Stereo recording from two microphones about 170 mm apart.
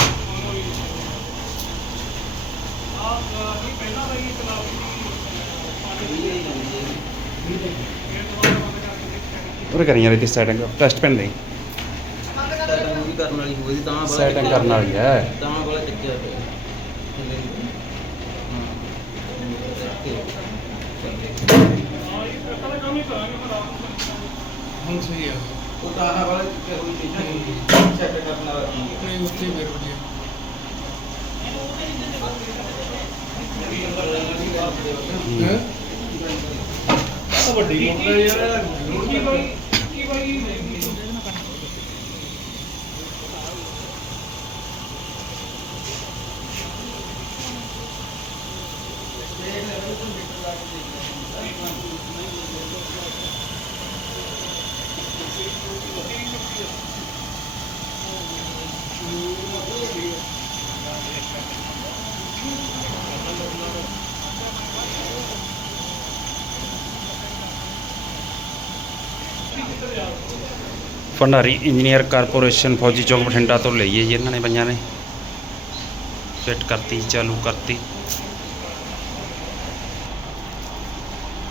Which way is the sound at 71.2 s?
10° left (ahead or behind).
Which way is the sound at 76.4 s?
Centre (ahead or behind).